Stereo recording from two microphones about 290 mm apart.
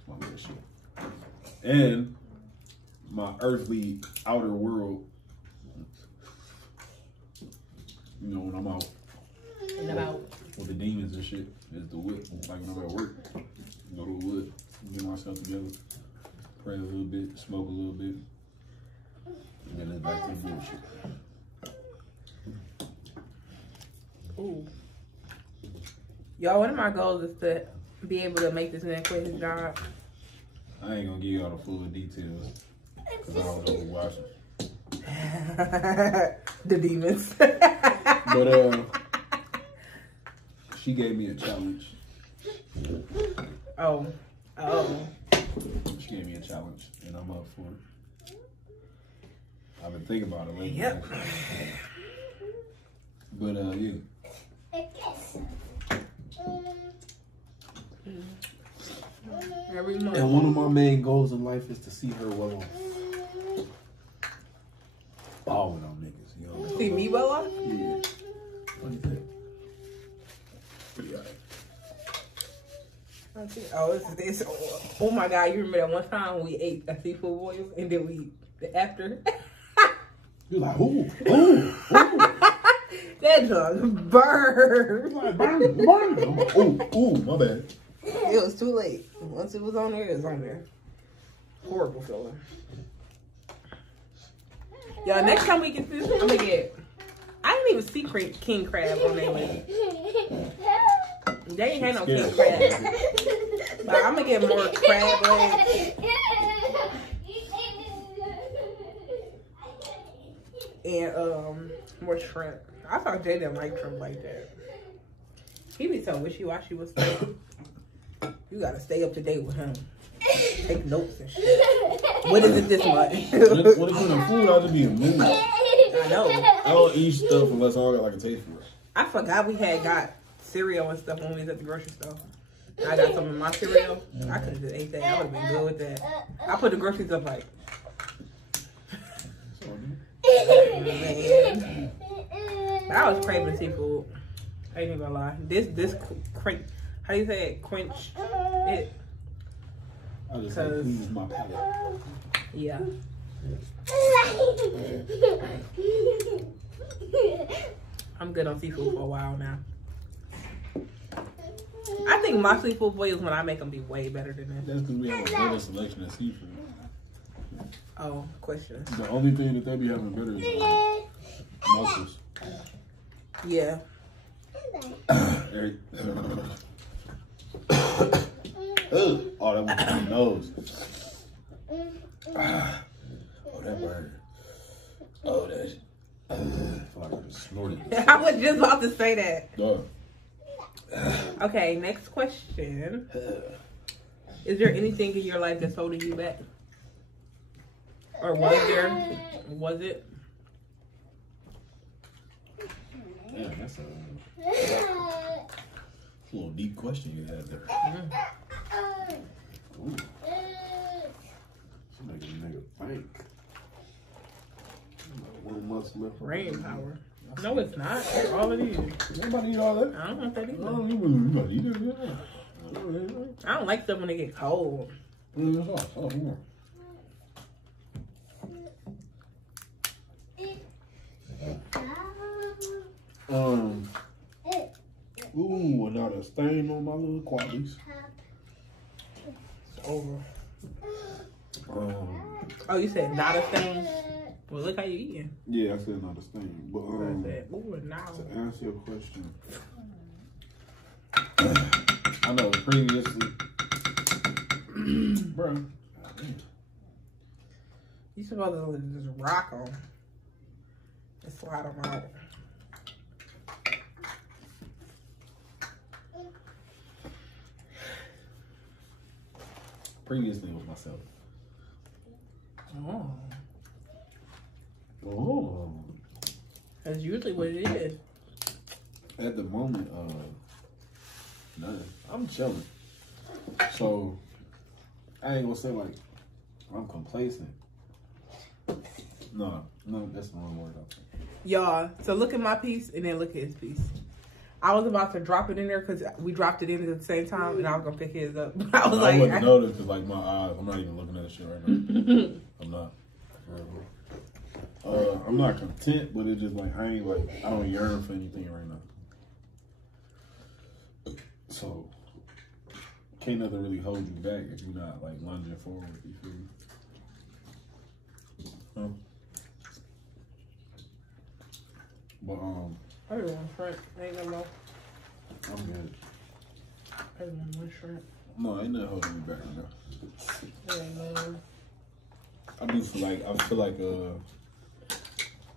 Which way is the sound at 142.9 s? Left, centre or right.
Centre.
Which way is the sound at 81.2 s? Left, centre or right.
Centre.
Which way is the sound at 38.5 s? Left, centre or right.
Centre.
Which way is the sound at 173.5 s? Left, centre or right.
Centre.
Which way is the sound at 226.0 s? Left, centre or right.
Left.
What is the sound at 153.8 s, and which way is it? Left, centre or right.
A child's voice, centre.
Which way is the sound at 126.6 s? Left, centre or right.
Centre.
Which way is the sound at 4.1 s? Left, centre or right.
Centre.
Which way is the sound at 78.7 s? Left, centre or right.
Centre.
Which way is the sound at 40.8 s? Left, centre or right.
Centre.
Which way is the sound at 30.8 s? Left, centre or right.
Centre.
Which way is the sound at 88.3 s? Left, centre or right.
Centre.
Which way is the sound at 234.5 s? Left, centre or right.
Centre.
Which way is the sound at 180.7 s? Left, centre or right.
Centre.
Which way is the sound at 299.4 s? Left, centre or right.
Centre.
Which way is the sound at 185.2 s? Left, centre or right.
Centre.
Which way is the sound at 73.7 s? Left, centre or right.
Centre.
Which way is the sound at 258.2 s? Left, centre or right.
Centre.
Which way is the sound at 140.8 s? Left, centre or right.
Centre.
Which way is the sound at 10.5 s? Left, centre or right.
Centre.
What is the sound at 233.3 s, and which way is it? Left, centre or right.
Speech, centre.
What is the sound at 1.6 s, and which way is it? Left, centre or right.
Speech, centre.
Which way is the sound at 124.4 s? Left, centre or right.
Centre.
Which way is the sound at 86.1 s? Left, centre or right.
Centre.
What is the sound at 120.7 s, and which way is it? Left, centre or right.
Speech, centre.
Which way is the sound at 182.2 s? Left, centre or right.
Centre.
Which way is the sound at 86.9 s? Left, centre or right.
Centre.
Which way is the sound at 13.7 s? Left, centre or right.
Centre.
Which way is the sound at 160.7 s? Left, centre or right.
Centre.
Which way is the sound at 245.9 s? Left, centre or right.
Centre.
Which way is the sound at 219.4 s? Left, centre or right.
Centre.